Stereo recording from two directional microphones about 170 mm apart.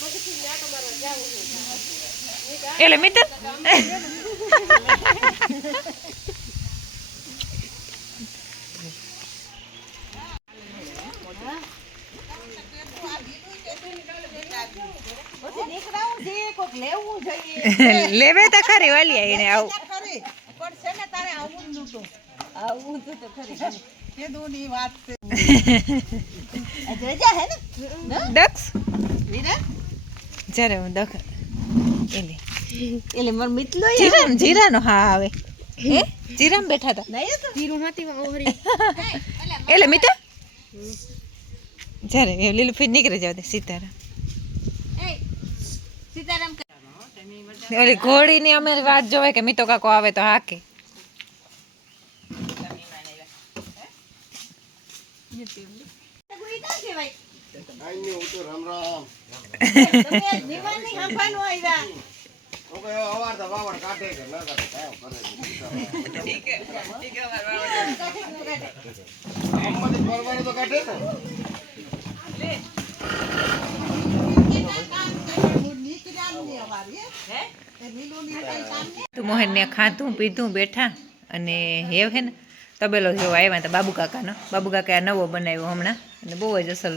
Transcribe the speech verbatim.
એટલે મિત્ર લેવે તો ખરી વાલી આવીને આવું પણ છે ને તારે આવું નતું આવું તો ખરી કે દોની વાત છે અજજા હે ને દક્ષ વીરા જરે હું દખ એલે એલે મર મિતલો જીરામ જીરાનો હા આવે હે જીરામ બેઠા હતા નઈ તો જીરું હતી ઓહરી એલે મિત જરે એ લીલું ફીર નીકળે જાવ દે સીતારામ એ સીતારામ ઓલી ઘોડીની અમારી વાત જોવે કે મીતો કાકો આવે તો હાકે મોહન ને ખાધું પીધું બેઠા અને હેવ હે ને તબેલો જેવો આવ્યા તો બાબુ કાકાનો બાબુ કાકા નવો બનાવ્યો હમણાં અને બહુ જ અસલ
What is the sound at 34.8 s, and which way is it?
Speech, 50° left (ahead or behind).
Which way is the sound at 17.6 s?
15° left (ahead or behind).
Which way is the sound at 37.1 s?
55° left (ahead or behind).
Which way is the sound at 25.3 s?
15° left (ahead or behind).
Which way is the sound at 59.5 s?
15° left (ahead or behind).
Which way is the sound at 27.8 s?
30° left (ahead or behind).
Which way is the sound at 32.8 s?
45° left (ahead or behind).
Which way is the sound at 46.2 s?
5° right (ahead or behind).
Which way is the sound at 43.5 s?
15° left (ahead or behind).